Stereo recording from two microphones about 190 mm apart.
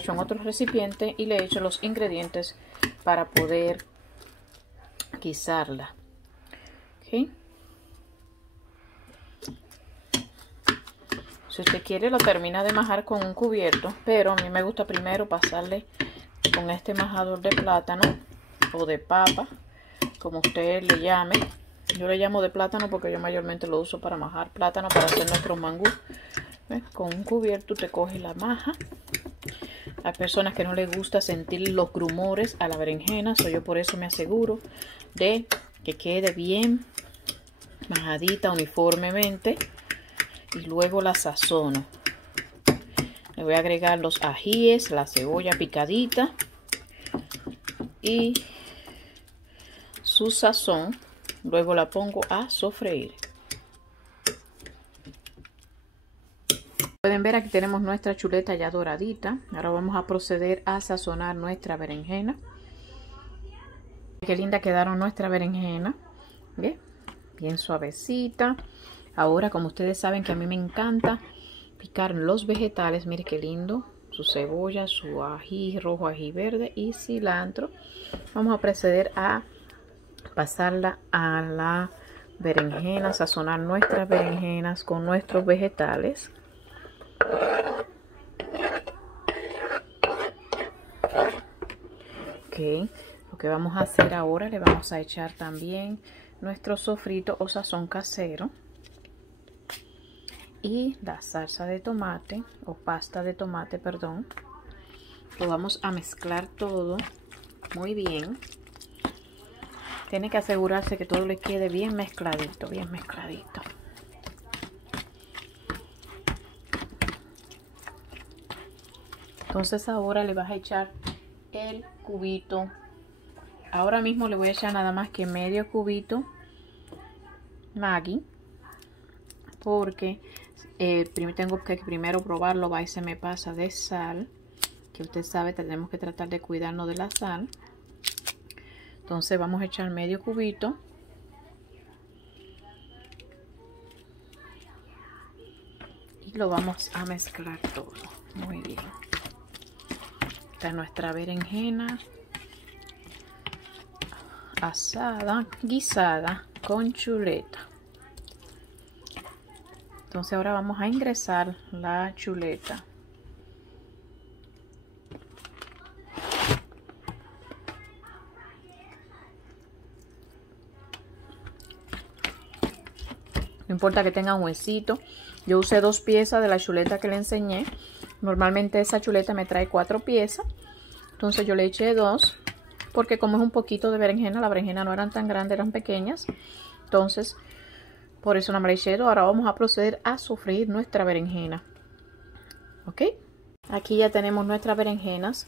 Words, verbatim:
en otro recipiente y le he hecho los ingredientes para poder guisarla. ¿Okay? Si usted quiere lo termina de majar con un cubierto, pero a mí me gusta primero pasarle con este majador de plátano o de papa, como usted le llame. Yo le llamo de plátano porque yo mayormente lo uso para majar plátano, para hacer nuestros mangú. ¿Ves? Con un cubierto te coge la maja. Hay personas que no les gusta sentir los grumores a la berenjena, so yo por eso me aseguro de que quede bien majadita uniformemente y luego la sazono. Le voy a agregar los ajíes, la cebolla picadita y su sazón. Luego la pongo a sofreír. Pueden ver, aquí tenemos nuestra chuleta ya doradita. Ahora vamos a proceder a sazonar nuestra berenjena. Qué linda quedaron nuestra berenjena. ¿Bien? Bien suavecita. Ahora, como ustedes saben que a mí me encanta picar los vegetales. Mire qué lindo. Su cebolla, su ají rojo, ají verde y cilantro. Vamos a proceder a pasarla a la berenjena, sazonar nuestras berenjenas con nuestros vegetales. Ok, lo que vamos a hacer ahora, le vamos a echar también nuestro sofrito o sazón casero y la salsa de tomate o pasta de tomate, perdón. Lo vamos a mezclar todo muy bien. Tiene que asegurarse que todo le quede bien mezcladito, bien mezcladito. Entonces ahora le vas a echar el cubito. Ahora mismo le voy a echar nada más que medio cubito Maggi. Porque eh, tengo que primero probarlo, va y se me pasa de sal. Que usted sabe, tenemos que tratar de cuidarnos de la sal. Entonces vamos a echar medio cubito. Y lo vamos a mezclar todo. Muy bien. Está nuestra berenjena asada, guisada con chuleta. Entonces ahora vamos a ingresar la chuleta. No importa que tenga un huesito. Yo usé dos piezas de la chuleta que le enseñé. Normalmente esa chuleta me trae cuatro piezas. Entonces yo le eché dos. Porque como es un poquito de berenjena, las berenjenas no eran tan grandes, eran pequeñas. Entonces, por eso no me le eché dos. Ahora vamos a proceder a sofreír nuestra berenjena. ¿Ok? Aquí ya tenemos nuestras berenjenas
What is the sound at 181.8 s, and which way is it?
Speech, 20° right (ahead or behind).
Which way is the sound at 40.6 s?
30° left (ahead or behind).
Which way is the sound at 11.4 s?
35° left (ahead or behind).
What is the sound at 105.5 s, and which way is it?
Speech, centre (ahead or behind).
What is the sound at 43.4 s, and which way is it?
Speech, 35° left (ahead or behind).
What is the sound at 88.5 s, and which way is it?
Cutlery, 5° left (ahead or behind).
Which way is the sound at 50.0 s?
40° left (ahead or behind).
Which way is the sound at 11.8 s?
30° left (ahead or behind).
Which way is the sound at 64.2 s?
20° right (ahead or behind).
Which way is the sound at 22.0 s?
30° left (ahead or behind).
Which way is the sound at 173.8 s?
15° right (ahead or behind).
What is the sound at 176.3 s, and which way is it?
Speech, 10° left (ahead or behind).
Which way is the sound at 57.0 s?
20° right (ahead or behind).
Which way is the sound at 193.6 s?
15° right (ahead or behind).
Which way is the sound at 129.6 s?
10° right (ahead or behind).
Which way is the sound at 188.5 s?
15° right (ahead or behind).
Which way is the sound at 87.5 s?
Centre (ahead or behind).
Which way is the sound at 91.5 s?
35° left (ahead or behind).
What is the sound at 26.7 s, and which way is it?
Speech, 20° left (ahead or behind).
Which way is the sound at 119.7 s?
20° right (ahead or behind).